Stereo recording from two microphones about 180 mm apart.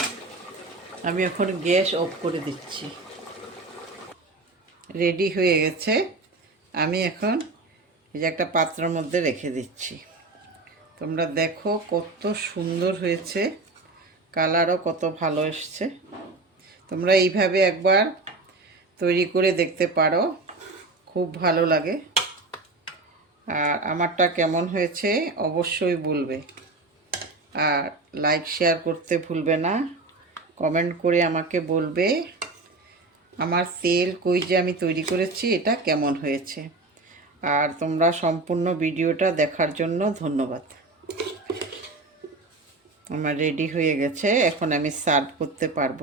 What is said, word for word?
আমি এখন gas off করে দিচ্ছি। রেডি হয়ে গেছে। আমি এখন এই যে একটা পাত্রের মধ্যে রেখে দিচ্ছি। তোমরা দেখো কত সুন্দর হয়েছে, কালারও কত ভালো এসছে। তোমরা এইভাবে একবার তৈরি করে দেখতে পারো, খুব ভালো লাগে। আর আমারটা কেমন হয়েছে অবশ্যই বলবে, আর লাইক শেয়ার করতে ভুলবে না, কমেন্ট করে আমাকে বলবে আমার তেল কই যে আমি তৈরি করেছি এটা কেমন হয়েছে। আর তোমরা সম্পূর্ণ ভিডিওটা দেখার জন্য ধন্যবাদ। আমার রেডি হয়ে গেছে, এখন আমি সার্ভ করতে পারবো।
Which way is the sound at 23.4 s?
45° right (ahead or behind).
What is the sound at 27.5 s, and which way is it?
Speech, 60° right (ahead or behind).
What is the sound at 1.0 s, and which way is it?
Speech, 45° right (ahead or behind).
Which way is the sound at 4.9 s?
55° right (ahead or behind).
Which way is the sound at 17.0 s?
60° right (ahead or behind).